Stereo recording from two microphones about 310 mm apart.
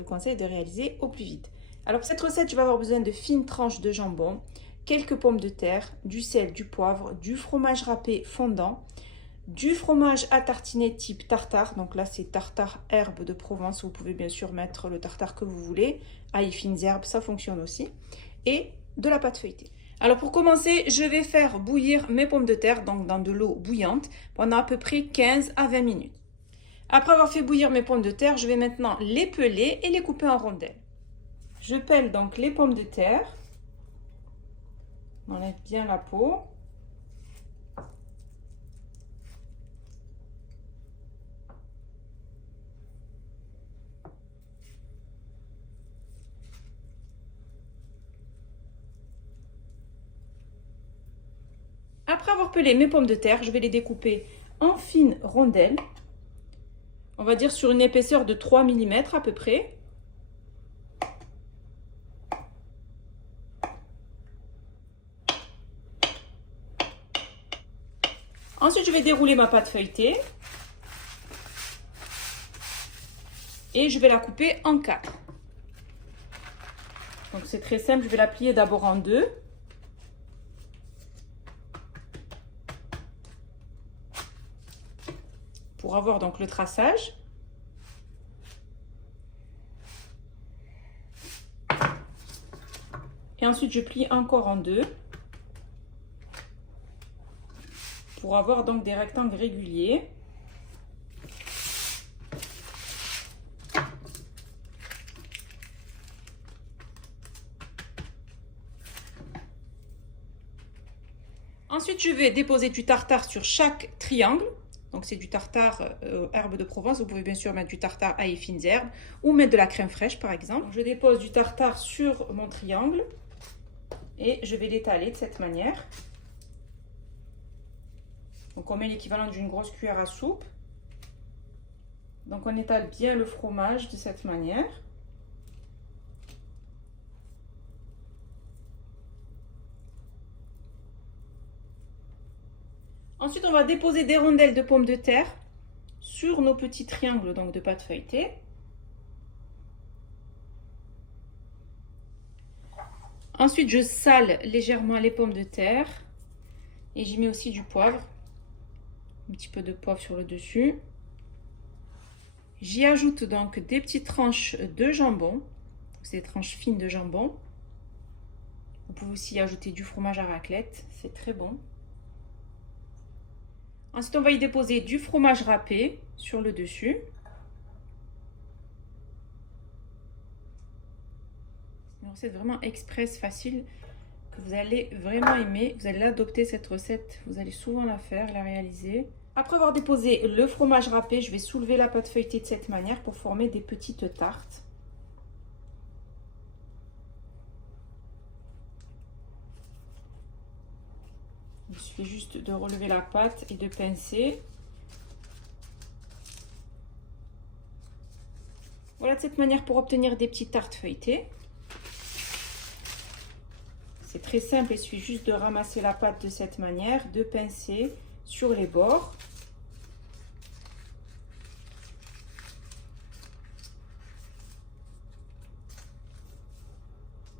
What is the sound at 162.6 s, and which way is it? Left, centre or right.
Speech, left.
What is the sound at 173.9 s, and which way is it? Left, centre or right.
Speech, left.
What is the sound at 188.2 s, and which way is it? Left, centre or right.
A woman's voice, left.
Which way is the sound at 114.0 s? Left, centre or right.
Left.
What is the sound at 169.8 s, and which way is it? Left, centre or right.
Speech, left.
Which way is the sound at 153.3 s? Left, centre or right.
Left.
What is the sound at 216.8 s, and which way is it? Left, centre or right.
Speech, left.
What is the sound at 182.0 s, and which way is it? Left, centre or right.
A woman's voice, left.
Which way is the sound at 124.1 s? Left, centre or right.
Left.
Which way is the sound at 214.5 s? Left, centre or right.
Left.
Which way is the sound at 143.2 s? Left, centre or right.
Left.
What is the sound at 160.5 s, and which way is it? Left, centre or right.
Speech, left.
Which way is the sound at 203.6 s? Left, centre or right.
Left.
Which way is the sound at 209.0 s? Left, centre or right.
Left.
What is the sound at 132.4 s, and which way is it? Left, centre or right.
A woman's voice, left.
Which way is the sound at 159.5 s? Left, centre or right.
Left.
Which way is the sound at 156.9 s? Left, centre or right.
Left.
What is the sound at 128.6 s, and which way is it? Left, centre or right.
A woman's voice, left.